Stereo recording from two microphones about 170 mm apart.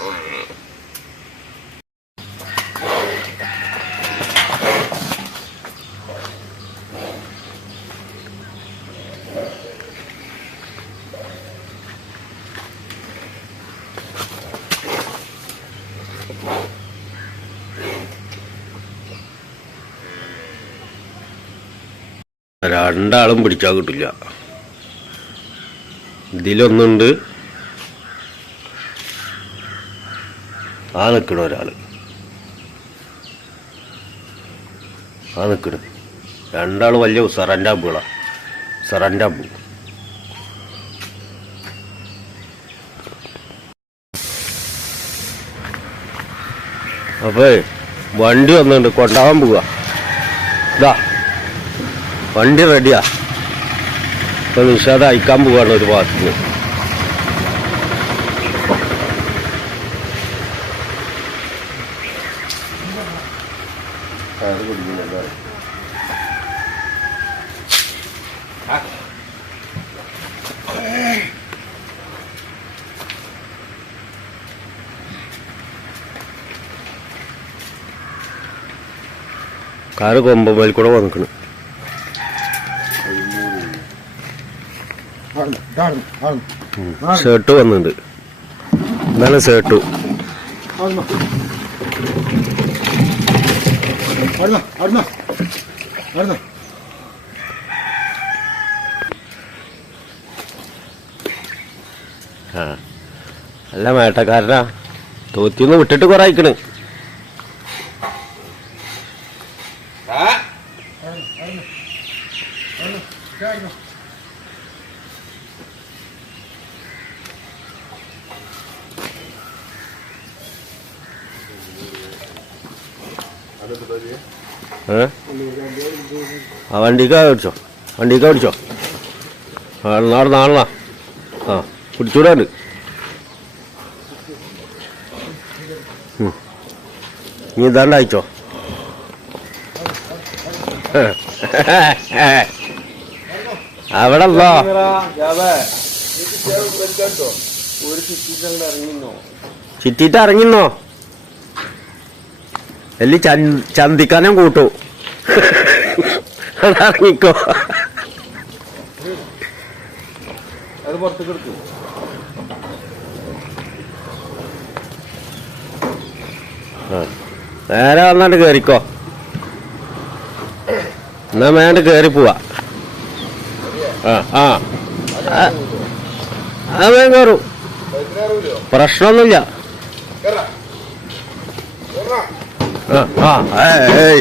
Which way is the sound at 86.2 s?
50° right (ahead or behind).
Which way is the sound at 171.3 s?
Centre (ahead or behind).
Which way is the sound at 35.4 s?
5° right (ahead or behind).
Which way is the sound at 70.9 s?
70° right (ahead or behind).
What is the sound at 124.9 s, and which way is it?
Speech, 10° right (ahead or behind).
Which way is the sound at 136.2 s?
20° right (ahead or behind).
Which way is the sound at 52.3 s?
10° right (ahead or behind).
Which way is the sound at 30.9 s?
5° right (ahead or behind).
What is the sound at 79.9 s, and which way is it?
Speech, 5° right (ahead or behind).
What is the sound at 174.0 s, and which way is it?
Speech, 5° right (ahead or behind).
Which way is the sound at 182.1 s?
5° right (ahead or behind).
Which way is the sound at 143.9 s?
10° right (ahead or behind).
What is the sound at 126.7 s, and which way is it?
Speech, 10° right (ahead or behind).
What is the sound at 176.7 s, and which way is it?
Speech, centre (ahead or behind).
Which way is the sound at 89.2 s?
15° right (ahead or behind).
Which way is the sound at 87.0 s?
10° right (ahead or behind).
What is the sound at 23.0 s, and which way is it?
Speech, 10° right (ahead or behind).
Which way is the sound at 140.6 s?
5° right (ahead or behind).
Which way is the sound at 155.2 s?
15° right (ahead or behind).